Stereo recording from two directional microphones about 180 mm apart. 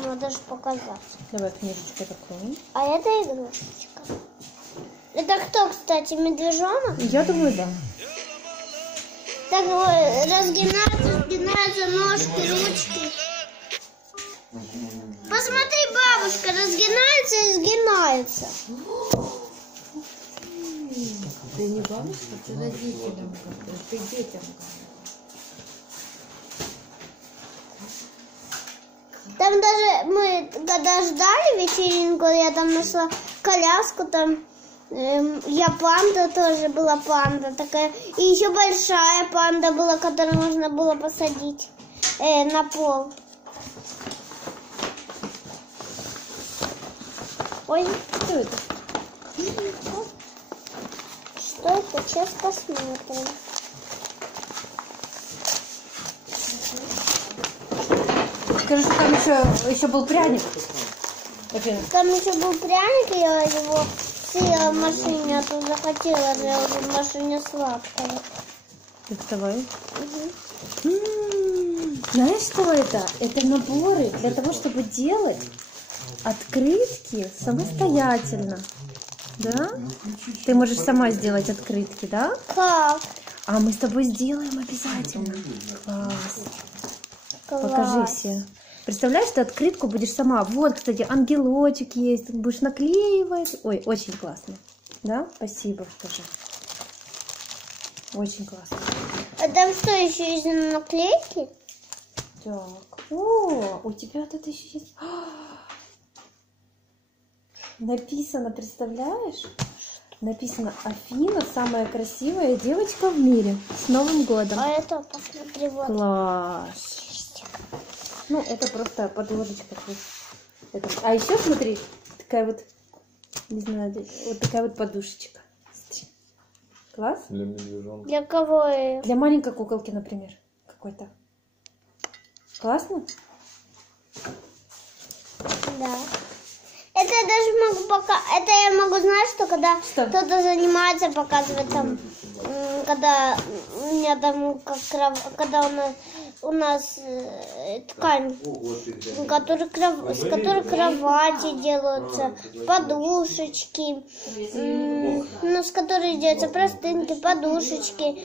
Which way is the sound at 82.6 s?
10° right (ahead or behind).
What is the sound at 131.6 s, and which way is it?
Clink, 55° right (ahead or behind).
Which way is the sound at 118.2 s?
15° left (ahead or behind).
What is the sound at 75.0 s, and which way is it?
Speech, 30° left (ahead or behind).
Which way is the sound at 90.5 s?
5° left (ahead or behind).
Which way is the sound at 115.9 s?
20° left (ahead or behind).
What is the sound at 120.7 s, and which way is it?
A woman's voice, 15° left (ahead or behind).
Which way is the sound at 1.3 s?
25° left (ahead or behind).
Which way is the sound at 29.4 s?
15° right (ahead or behind).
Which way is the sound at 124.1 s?
5° right (ahead or behind).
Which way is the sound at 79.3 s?
Centre (ahead or behind).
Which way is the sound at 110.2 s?
25° left (ahead or behind).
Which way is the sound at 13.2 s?
50° right (ahead or behind).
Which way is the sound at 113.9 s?
25° left (ahead or behind).